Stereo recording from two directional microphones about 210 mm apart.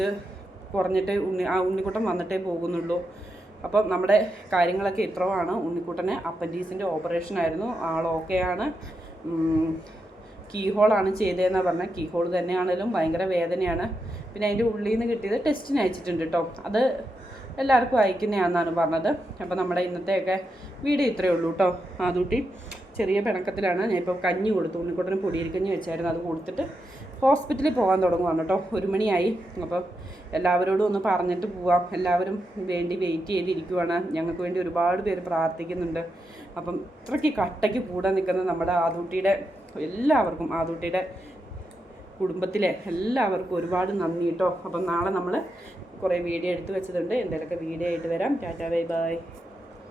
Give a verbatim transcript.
കുറഞ്ഞിട്ടേ ഉണ്ണി ആ ഉണ്ണിക്കുട്ടൻ വന്നിട്ടേ പോകുന്നുള്ളൂ. അപ്പം നമ്മുടെ കാര്യങ്ങളൊക്കെ ഇത്രയുമാണ്. ഉണ്ണിക്കുട്ടന് അപ്പൻഡീസിൻ്റെ ഓപ്പറേഷൻ ആയിരുന്നു. ആൾ ഓക്കെയാണ്. കീ ഹോളാണ് ചെയ്തതെന്നാണ് പറഞ്ഞത്. കീ ഹോൾ തന്നെയാണെങ്കിലും ഭയങ്കര വേദനയാണ്. പിന്നെ അതിൻ്റെ ഉള്ളിൽ നിന്ന് കിട്ടിയത് ടെസ്റ്റിന് അയച്ചിട്ടുണ്ട് കേട്ടോ. അത് എല്ലാവർക്കും അയക്കുന്നതാണെന്നാണ് പറഞ്ഞത്. അപ്പോൾ നമ്മുടെ ഇന്നത്തെയൊക്കെ വീഡിയോ ഇത്രയേ ഉള്ളൂ കേട്ടോ. ആദൂട്ടി ചെറിയ പിണക്കത്തിലാണ്. ഞാൻ ഇപ്പോൾ കഞ്ഞി കൊടുത്തു. ഉണ്ണിക്കുട്ടന് പൊടിയിരിക്കഞ്ഞി വെച്ചായിരുന്നു. അത് കൊടുത്തിട്ട് ഹോസ്പിറ്റലിൽ പോകാൻ തുടങ്ങുവാണ് കേട്ടോ. ഒരു മണിയായി. അപ്പോൾ എല്ലാവരോടും ഒന്ന് പറഞ്ഞിട്ട് പോവാം. എല്ലാവരും വേണ്ടി വെയിറ്റ് ചെയ്തിരിക്കുവാണ്. ഞങ്ങൾക്ക് വേണ്ടി ഒരുപാട് പേര് പ്രാർത്ഥിക്കുന്നുണ്ട്. അപ്പം ഇത്രയ്ക്ക് കട്ടയ്ക്ക് കൂടാൻ നിൽക്കുന്ന നമ്മുടെ ആദൂട്ടിയുടെ എല്ലാവർക്കും, ആദൂട്ടിയുടെ കുടുംബത്തിലെ എല്ലാവർക്കും ഒരുപാട് നന്ദി കേട്ടോ. അപ്പം നാളെ നമ്മൾ കുറേ വീഡിയോ എടുത്ത് വെച്ചതുണ്ട്. എന്തെങ്കിലുമൊക്കെ വീഡിയോ ആയിട്ട് വരാം. Tata bye bye.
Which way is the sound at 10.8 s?
Centre (ahead or behind).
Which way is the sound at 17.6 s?
Centre (ahead or behind).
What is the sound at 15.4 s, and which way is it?
A woman's voice, 25° left (ahead or behind).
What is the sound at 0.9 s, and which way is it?
Speech, 5° left (ahead or behind).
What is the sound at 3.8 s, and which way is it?
Speech, 5° left (ahead or behind).